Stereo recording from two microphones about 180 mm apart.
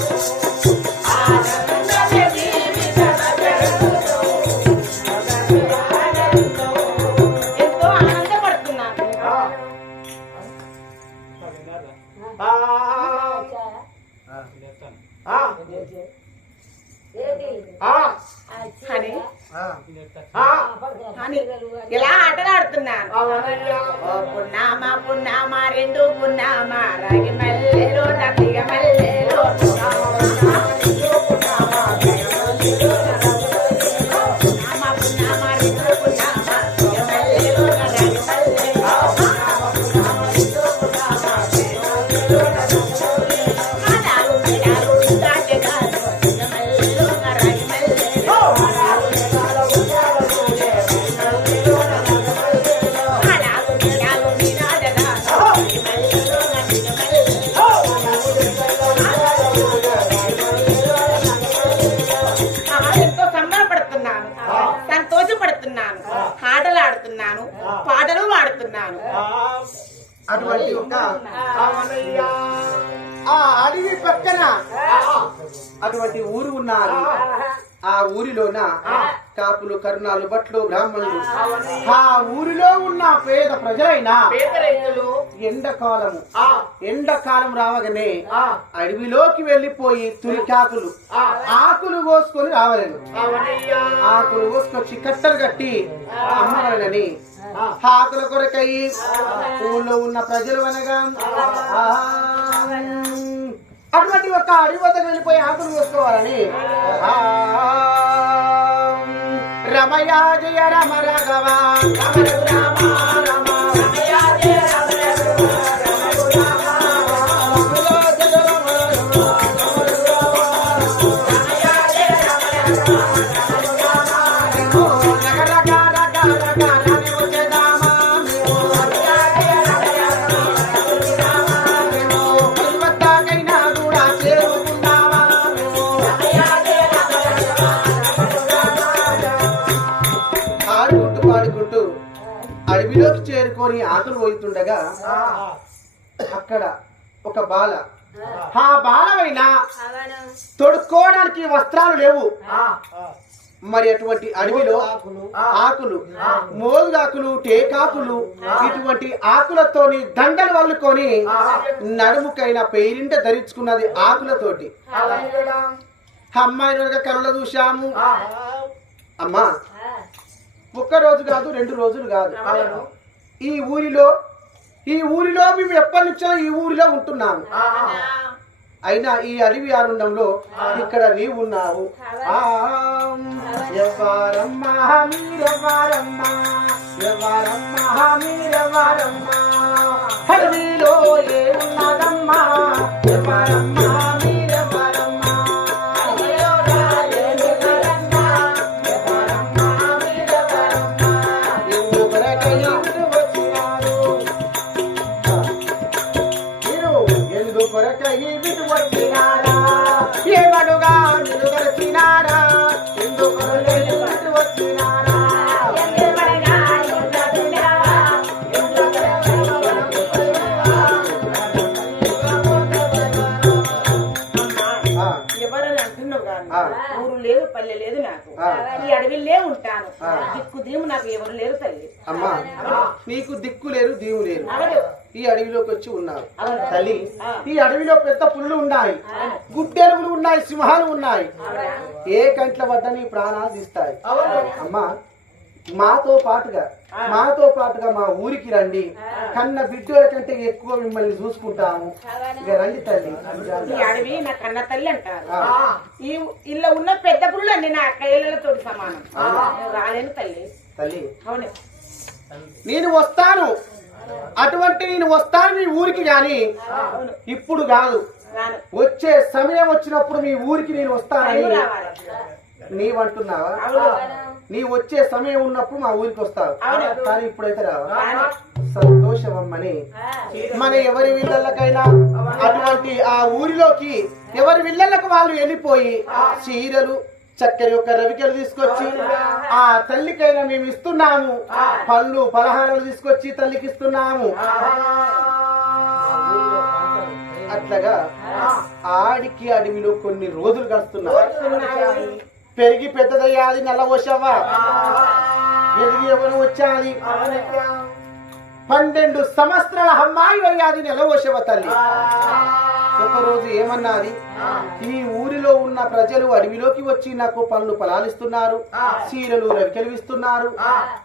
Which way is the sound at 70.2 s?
15° left (ahead or behind).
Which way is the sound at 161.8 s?
Centre (ahead or behind).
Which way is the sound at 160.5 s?
5° right (ahead or behind).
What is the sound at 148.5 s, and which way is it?
Speech, 10° left (ahead or behind).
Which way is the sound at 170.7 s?
Centre (ahead or behind).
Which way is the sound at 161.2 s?
15° left (ahead or behind).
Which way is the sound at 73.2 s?
25° left (ahead or behind).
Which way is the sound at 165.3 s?
15° left (ahead or behind).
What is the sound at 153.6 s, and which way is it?
A woman's voice, centre (ahead or behind).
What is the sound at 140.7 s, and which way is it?
Music, centre (ahead or behind).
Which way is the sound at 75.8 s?
15° left (ahead or behind).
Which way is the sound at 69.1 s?
20° right (ahead or behind).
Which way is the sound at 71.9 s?
5° left (ahead or behind).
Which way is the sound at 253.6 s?
10° left (ahead or behind).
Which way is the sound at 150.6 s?
Centre (ahead or behind).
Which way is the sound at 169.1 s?
Centre (ahead or behind).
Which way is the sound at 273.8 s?
25° left (ahead or behind).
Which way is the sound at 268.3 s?
15° left (ahead or behind).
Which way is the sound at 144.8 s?
15° left (ahead or behind).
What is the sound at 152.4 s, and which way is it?
Speech, 15° left (ahead or behind).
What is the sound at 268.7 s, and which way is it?
Speech, 10° right (ahead or behind).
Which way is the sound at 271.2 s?
15° left (ahead or behind).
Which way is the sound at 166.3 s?
Centre (ahead or behind).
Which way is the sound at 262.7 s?
5° right (ahead or behind).